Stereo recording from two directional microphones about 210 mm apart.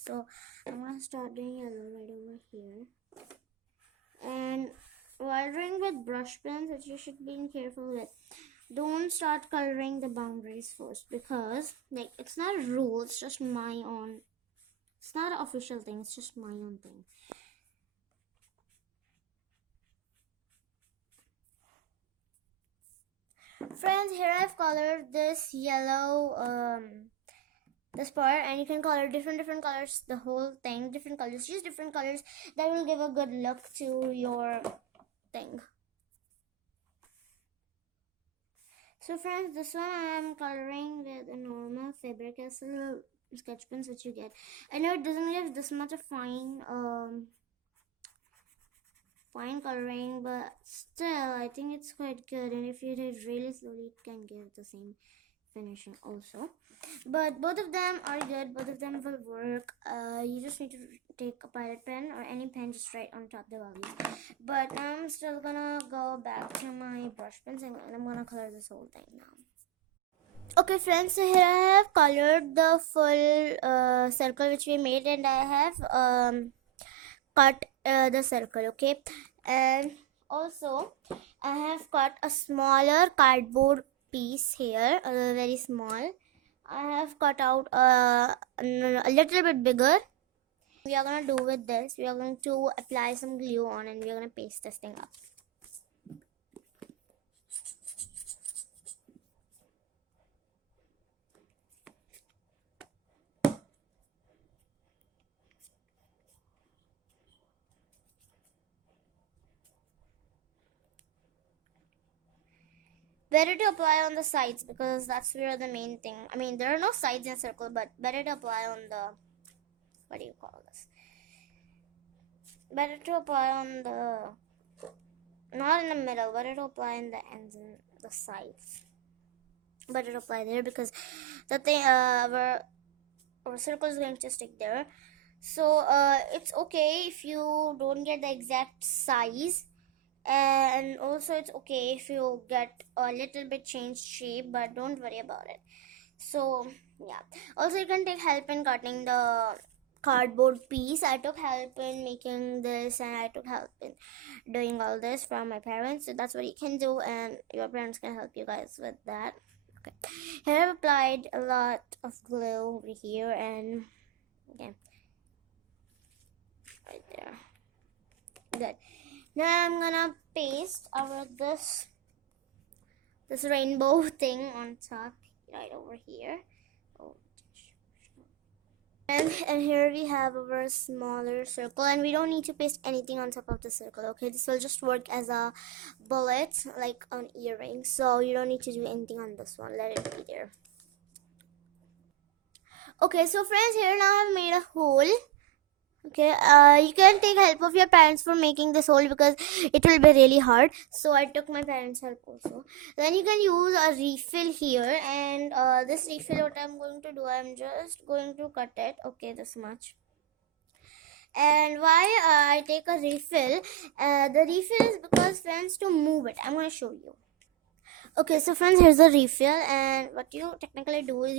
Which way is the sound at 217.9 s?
40° right (ahead or behind).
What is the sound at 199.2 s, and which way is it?
A child's voice, 40° right (ahead or behind).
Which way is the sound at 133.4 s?
40° right (ahead or behind).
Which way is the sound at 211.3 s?
40° right (ahead or behind).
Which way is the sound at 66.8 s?
45° right (ahead or behind).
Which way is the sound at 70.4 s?
40° right (ahead or behind).